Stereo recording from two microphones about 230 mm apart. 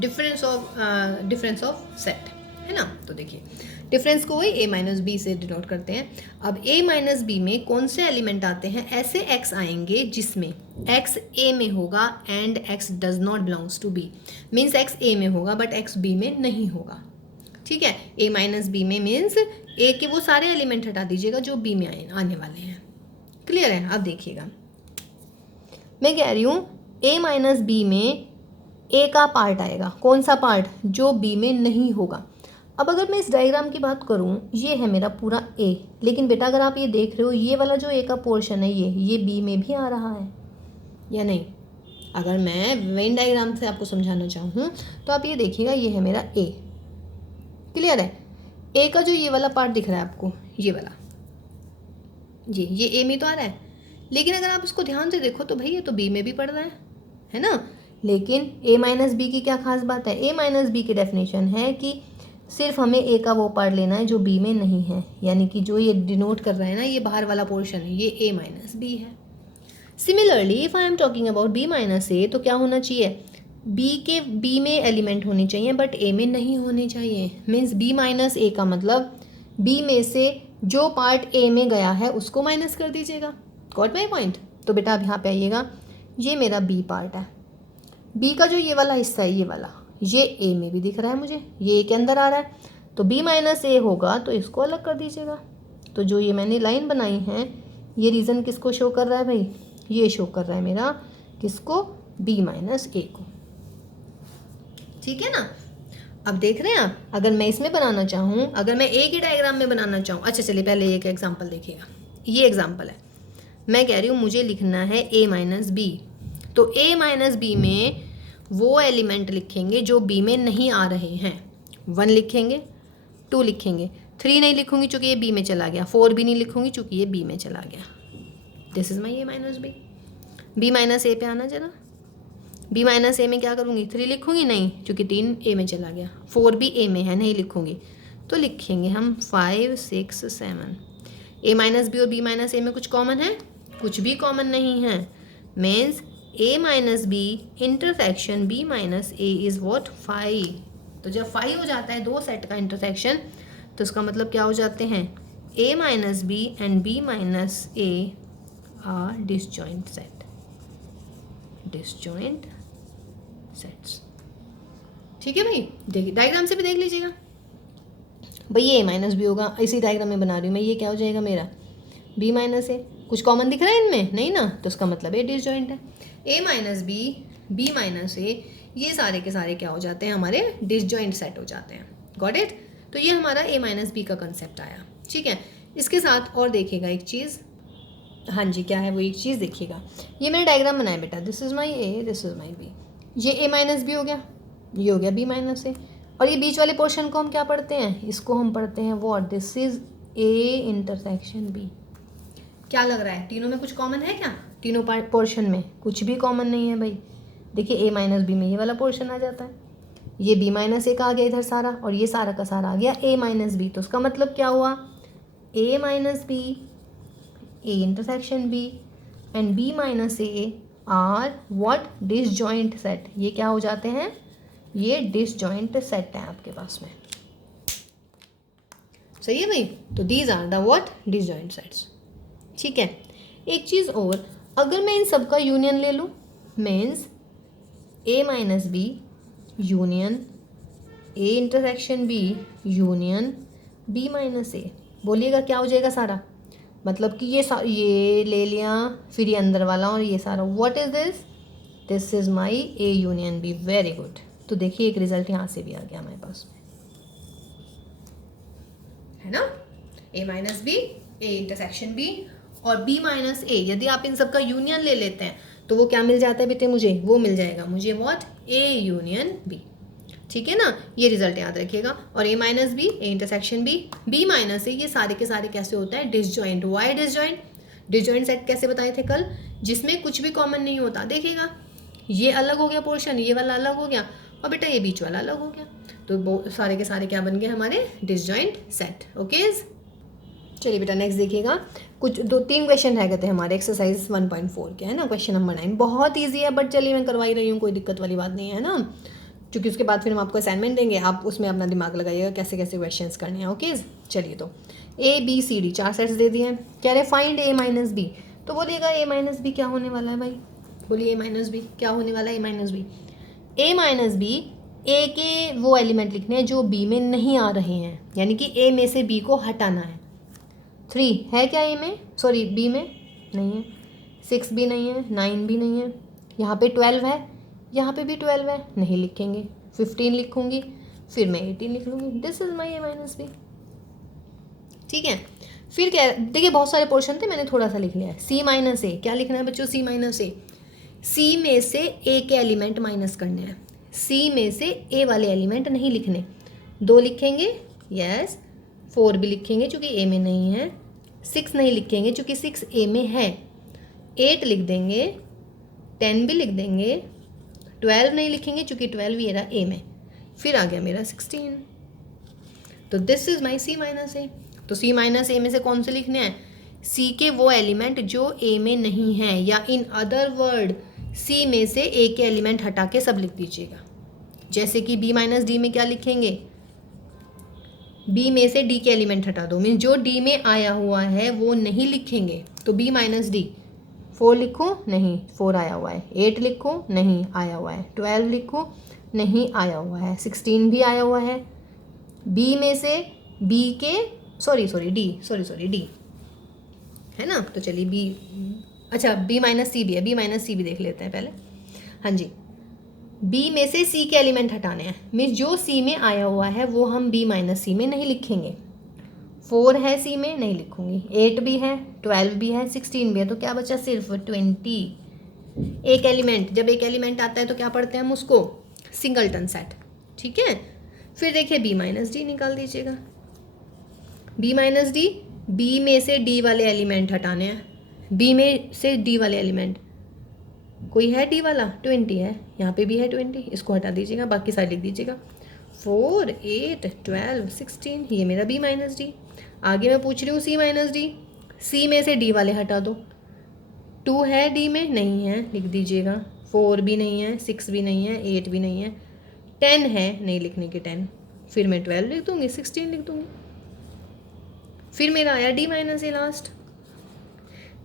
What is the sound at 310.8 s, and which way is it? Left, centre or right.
A woman's voice, left.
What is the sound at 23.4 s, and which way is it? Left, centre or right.
A woman's voice, left.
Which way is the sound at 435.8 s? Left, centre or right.
Left.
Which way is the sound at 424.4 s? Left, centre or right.
Left.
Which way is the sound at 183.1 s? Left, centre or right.
Left.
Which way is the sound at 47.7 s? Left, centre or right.
Centre.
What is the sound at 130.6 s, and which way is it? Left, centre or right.
A woman's voice, left.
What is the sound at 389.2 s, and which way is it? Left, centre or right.
A woman's voice, centre.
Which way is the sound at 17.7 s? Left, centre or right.
Left.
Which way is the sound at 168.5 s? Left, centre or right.
Left.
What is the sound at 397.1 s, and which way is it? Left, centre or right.
A woman's voice, left.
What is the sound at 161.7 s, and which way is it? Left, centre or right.
Speech, left.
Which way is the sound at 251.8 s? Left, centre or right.
Centre.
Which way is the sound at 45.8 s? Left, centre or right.
Centre.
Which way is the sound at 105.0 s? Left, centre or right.
Left.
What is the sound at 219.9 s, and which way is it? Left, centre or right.
A woman's voice, centre.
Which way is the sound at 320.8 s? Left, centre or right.
Centre.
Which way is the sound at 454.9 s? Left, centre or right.
Left.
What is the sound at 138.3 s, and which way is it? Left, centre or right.
A woman's voice, left.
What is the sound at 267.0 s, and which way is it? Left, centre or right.
A woman's voice, left.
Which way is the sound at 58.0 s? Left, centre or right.
Centre.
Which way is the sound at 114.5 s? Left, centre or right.
Left.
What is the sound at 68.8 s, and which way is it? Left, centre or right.
A woman's voice, left.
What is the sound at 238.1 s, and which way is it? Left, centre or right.
A woman's voice, left.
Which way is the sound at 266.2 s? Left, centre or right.
Left.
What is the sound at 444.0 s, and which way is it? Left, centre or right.
A woman's voice, left.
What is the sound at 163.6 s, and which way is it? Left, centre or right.
Speech, left.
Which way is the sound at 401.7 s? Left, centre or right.
Left.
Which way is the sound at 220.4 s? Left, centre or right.
Centre.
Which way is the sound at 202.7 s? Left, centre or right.
Left.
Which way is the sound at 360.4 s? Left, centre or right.
Left.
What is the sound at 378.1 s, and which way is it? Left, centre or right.
A woman's voice, left.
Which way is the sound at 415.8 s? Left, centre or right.
Left.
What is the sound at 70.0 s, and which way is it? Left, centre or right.
A woman's voice, left.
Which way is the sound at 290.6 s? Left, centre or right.
Left.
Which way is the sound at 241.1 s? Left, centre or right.
Left.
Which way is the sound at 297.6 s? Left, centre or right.
Left.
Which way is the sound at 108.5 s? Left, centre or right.
Left.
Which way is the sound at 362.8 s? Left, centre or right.
Left.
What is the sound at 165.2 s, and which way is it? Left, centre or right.
A woman's voice, left.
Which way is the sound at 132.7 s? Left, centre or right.
Left.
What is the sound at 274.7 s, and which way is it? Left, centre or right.
A woman's voice, left.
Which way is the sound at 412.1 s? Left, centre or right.
Centre.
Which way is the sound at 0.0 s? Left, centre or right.
Left.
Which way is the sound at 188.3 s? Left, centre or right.
Left.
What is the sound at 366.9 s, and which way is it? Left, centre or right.
A woman's voice, left.